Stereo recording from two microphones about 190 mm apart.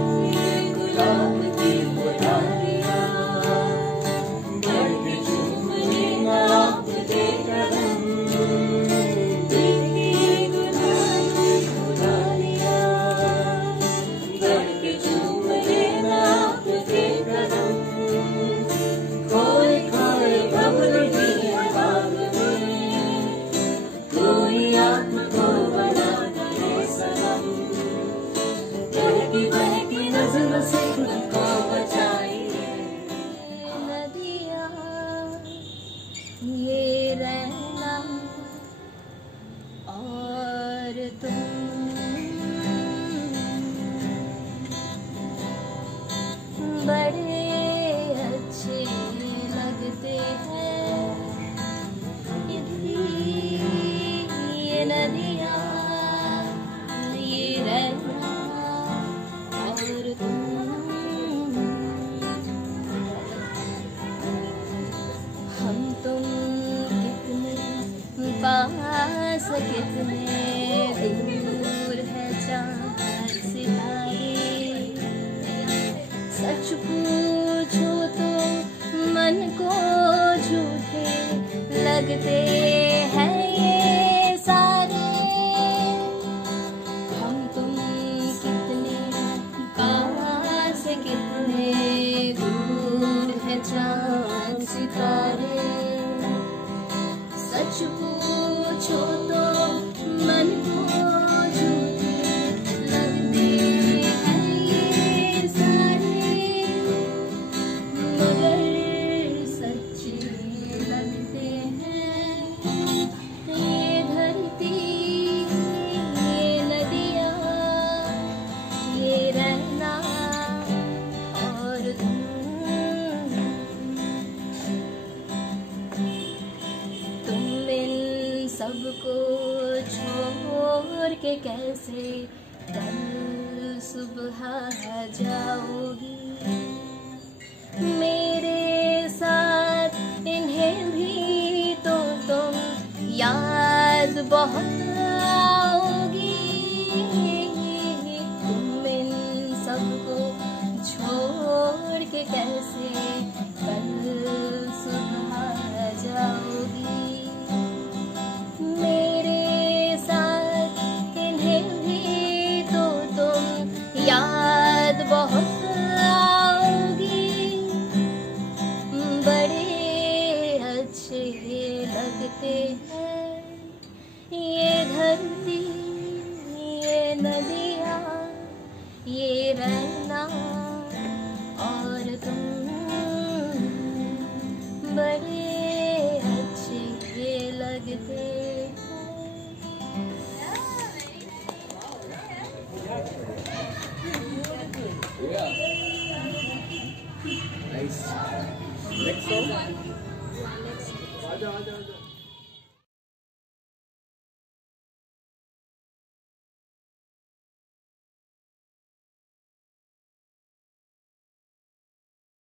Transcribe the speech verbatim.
ये रहना और तुम बड़े अच्छे लगते हैं। ये नदियाँ ये रहना और तुम हम तुम कितने पास कितने दूर है चाँद सितारे। सच पूछो तो मन को झूठे लगते हैं ये सारे। हम तुम कितने पास कितने दूर है चाँद सितारे। सच पूछो तो मन को झूठे लगते हैं ये सारे, मगर सच्चे लगते हैं ये धरती ये नदियाँ ये रहना और तुम। सबको छोड़ के कैसे कल सुबह जाओगी। मेरे साथ इन्हें भी तो तुम याद बहुत आओगी। तुम इन सबको छोड़ के कैसे कल सुबह जाओगी। मेरे साथ इन्हें भी तो तुम याद बहुत आओगी। बड़े अच्छे लगते हैं ये धरती ये नदियाँ ये रहना और तुम। बड़े अच्छे लगते Nice. Next song. आजा आजा आजा।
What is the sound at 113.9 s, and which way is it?
Music, 55° right (ahead or behind).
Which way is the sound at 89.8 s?
30° right (ahead or behind).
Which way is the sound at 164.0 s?
Centre (ahead or behind).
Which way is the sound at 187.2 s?
Centre (ahead or behind).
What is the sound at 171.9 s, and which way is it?
Music, 35° left (ahead or behind).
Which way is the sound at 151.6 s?
15° right (ahead or behind).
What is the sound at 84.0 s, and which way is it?
Music, 10° right (ahead or behind).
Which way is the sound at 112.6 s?
30° right (ahead or behind).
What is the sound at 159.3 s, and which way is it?
Music, 10° right (ahead or behind).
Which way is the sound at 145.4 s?
Centre (ahead or behind).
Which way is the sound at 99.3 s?
30° right (ahead or behind).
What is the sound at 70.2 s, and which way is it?
Music, 45° left (ahead or behind).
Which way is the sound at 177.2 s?
40° left (ahead or behind).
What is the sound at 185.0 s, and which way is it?
Music, 5° left (ahead or behind).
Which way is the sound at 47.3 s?
10° right (ahead or behind).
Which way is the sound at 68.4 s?
Centre (ahead or behind).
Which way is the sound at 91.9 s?
40° right (ahead or behind).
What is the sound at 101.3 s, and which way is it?
Music, 45° right (ahead or behind).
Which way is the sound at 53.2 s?
35° right (ahead or behind).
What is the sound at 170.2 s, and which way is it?
Female singing, 5° left (ahead or behind).